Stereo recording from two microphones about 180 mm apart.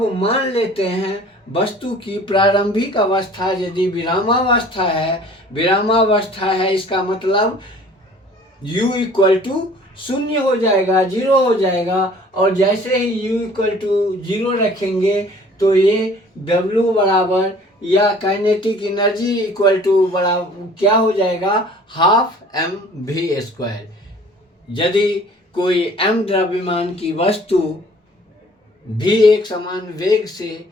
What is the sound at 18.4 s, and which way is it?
Speech, 25° left (ahead or behind).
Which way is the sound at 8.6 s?
25° left (ahead or behind).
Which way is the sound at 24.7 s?
25° left (ahead or behind).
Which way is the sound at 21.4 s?
25° left (ahead or behind).